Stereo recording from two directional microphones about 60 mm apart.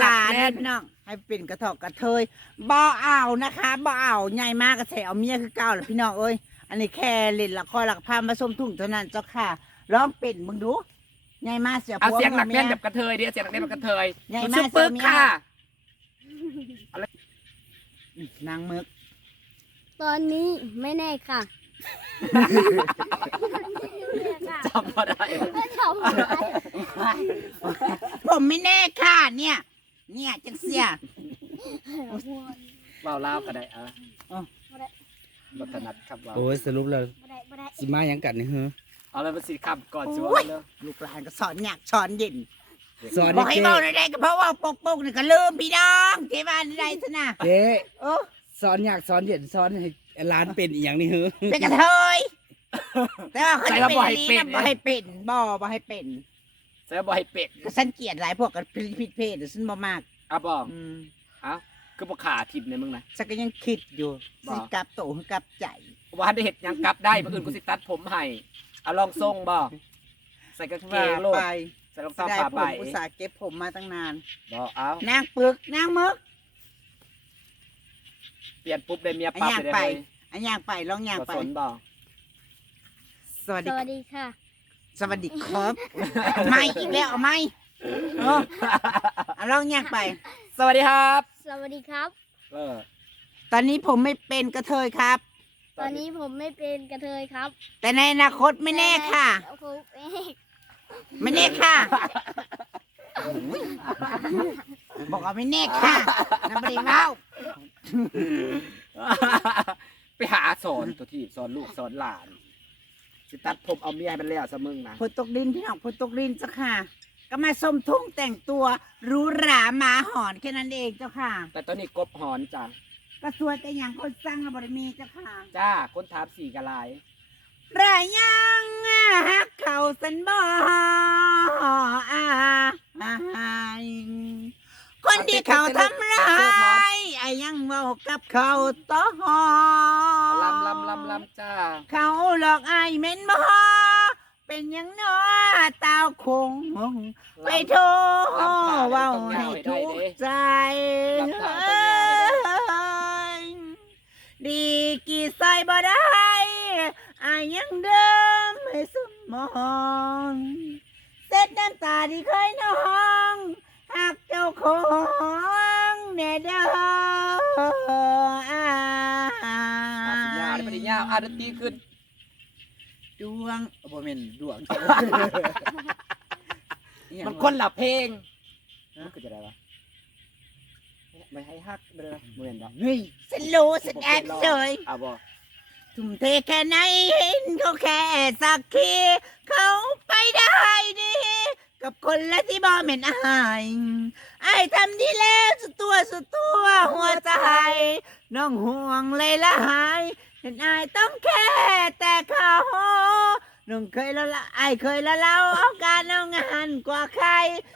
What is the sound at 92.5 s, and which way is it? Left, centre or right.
Speech, right.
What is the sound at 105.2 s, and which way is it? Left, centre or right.
A woman's voice, centre.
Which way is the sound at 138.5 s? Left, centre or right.
Centre.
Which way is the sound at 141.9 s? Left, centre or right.
Centre.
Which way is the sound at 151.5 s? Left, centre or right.
Centre.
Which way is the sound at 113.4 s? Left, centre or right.
Right.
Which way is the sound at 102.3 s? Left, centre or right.
Centre.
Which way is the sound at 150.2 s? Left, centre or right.
Right.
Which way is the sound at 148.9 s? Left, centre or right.
Centre.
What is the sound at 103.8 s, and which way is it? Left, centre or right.
Speech, right.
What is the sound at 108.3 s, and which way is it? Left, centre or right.
Speech, right.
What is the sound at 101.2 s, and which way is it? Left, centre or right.
Speech, centre.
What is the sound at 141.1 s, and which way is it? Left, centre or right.
Speech, right.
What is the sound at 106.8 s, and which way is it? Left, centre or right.
A woman's voice, centre.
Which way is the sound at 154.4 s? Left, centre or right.
Centre.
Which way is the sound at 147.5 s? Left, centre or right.
Centre.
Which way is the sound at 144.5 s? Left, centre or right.
Left.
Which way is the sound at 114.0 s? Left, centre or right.
Right.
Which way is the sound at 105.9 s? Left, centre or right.
Right.